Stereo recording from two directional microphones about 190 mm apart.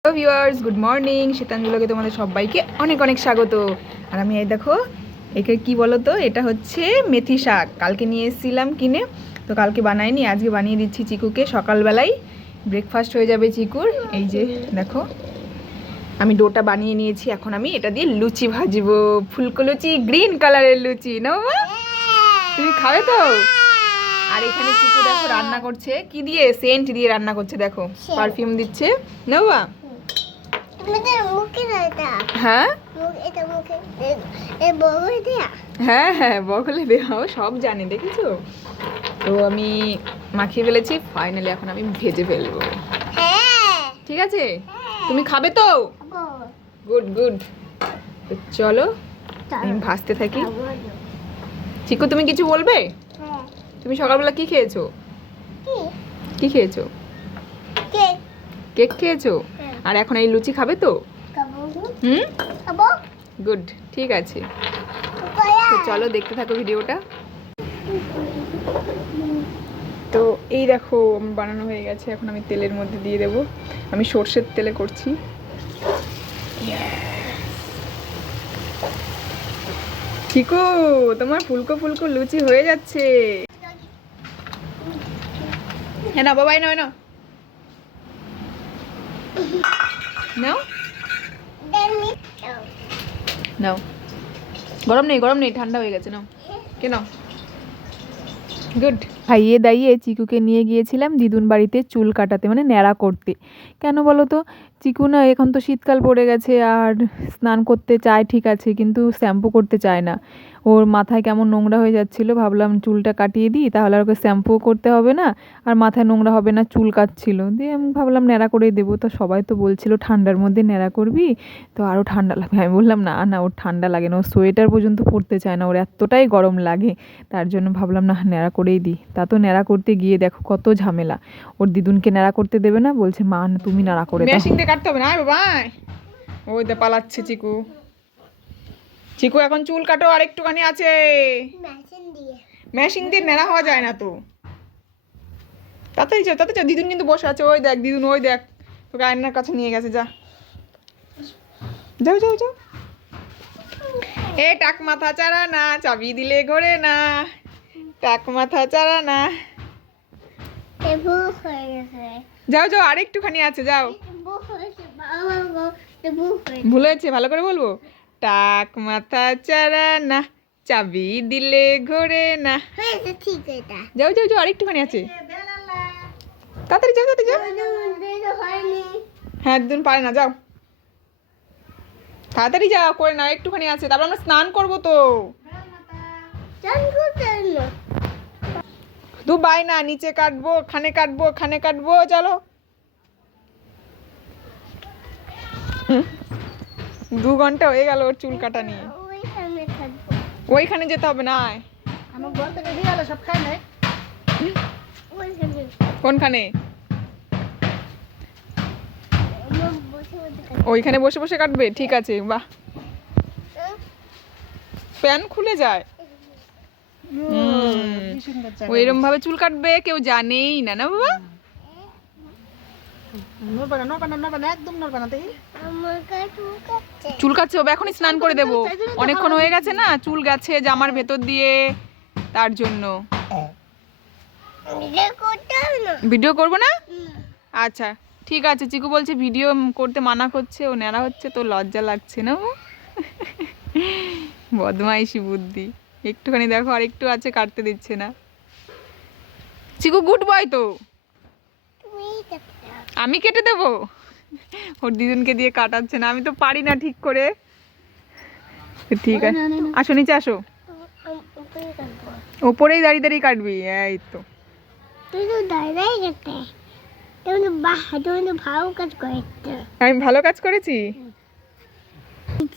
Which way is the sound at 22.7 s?
15° left (ahead or behind).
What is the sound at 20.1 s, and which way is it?
Speech, 5° left (ahead or behind).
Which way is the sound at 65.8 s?
5° left (ahead or behind).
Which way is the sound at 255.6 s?
5° right (ahead or behind).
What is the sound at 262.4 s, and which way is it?
Speech, 10° right (ahead or behind).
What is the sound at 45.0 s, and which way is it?
Speech, 20° left (ahead or behind).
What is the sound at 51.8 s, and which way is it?
Speech, 5° left (ahead or behind).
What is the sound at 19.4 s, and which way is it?
Speech, 10° right (ahead or behind).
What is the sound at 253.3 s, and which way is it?
Speech, 15° left (ahead or behind).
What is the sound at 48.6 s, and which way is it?
Speech, 30° left (ahead or behind).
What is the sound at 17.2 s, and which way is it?
Speech, centre (ahead or behind).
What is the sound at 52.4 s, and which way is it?
Speech, 20° left (ahead or behind).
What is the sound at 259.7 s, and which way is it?
Speech, 15° right (ahead or behind).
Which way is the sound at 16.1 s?
20° left (ahead or behind).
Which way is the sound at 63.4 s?
20° left (ahead or behind).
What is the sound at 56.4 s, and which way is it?
Speech, 15° left (ahead or behind).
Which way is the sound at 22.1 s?
20° left (ahead or behind).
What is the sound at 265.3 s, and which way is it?
Speech, 5° left (ahead or behind).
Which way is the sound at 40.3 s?
10° left (ahead or behind).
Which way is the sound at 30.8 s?
15° left (ahead or behind).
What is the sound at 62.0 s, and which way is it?
Speech, 35° left (ahead or behind).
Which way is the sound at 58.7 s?
10° left (ahead or behind).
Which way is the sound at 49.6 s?
5° left (ahead or behind).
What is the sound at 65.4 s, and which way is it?
Children playing, 15° left (ahead or behind).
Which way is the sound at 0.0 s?
Centre (ahead or behind).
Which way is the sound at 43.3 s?
15° left (ahead or behind).